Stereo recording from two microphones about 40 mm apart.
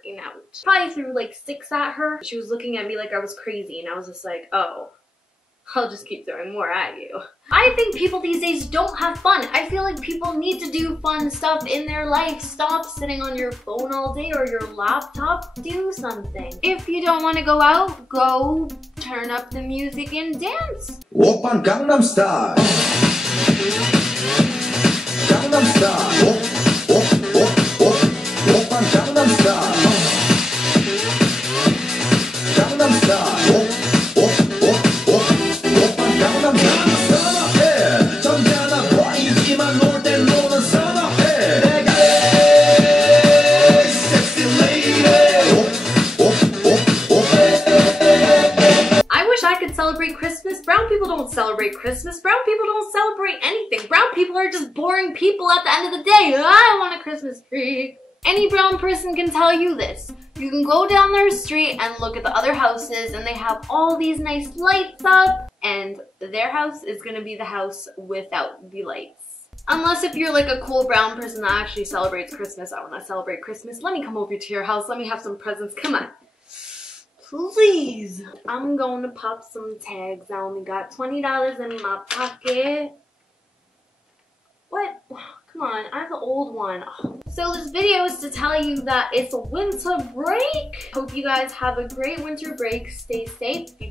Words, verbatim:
out. Probably threw like six at her. She was looking at me like I was crazy, and I was just like, oh, I'll just keep throwing more at you. I think people these days don't have fun. I feel like people need to do fun stuff in their life. Stop sitting on your phone all day or your laptop. Do something. If you don't want to go out, go turn up the music and dance. Oppa Gangnam Style. Gangnam Style. Op, op, op, op. Oppa Gangnam Style. Gangnam Style. Op, op, op, op. Oppa Gangnam Style. 선어해. 점잖아 보이지만 놀 땐 노는 선어해. 내가 sexy lady. Op, op, op, op. I wish I could celebrate Christmas. Brown people don't celebrate Christmas. Brown people don't celebrate anything. Brown people are just boring people at the end of the day. I want a Christmas tree. Any brown person can tell you this. You can go down their street and look at the other houses and they have all these nice lights up, and their house is gonna be the house without the lights. Unless if you're like a cool brown person that actually celebrates Christmas. I wanna celebrate Christmas. Let me come over to your house. Let me have some presents. Come on. Please. I'm going to pop some tags. I only got twenty dollars in my pocket. What? Come on, I have the old one. So this video is to tell you that it's a winter break. Hope you guys have a great winter break. Stay safe.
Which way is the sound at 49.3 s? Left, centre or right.
Centre.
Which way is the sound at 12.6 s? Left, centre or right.
Centre.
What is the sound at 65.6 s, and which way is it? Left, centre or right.
A woman's voice, centre.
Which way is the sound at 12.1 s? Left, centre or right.
Centre.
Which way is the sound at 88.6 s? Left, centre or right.
Centre.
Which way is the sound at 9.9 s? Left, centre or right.
Centre.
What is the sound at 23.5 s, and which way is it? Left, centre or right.
Music, centre.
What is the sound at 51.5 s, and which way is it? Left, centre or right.
A woman's voice, centre.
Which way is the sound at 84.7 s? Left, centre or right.
Centre.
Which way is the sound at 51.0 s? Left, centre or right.
Centre.